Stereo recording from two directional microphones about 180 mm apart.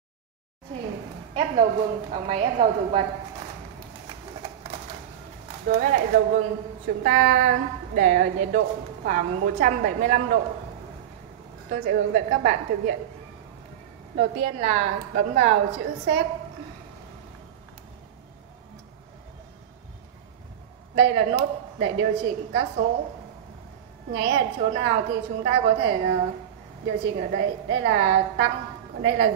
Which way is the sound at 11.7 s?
45° right (ahead or behind).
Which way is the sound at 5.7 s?
60° right (ahead or behind).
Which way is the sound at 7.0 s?
45° right (ahead or behind).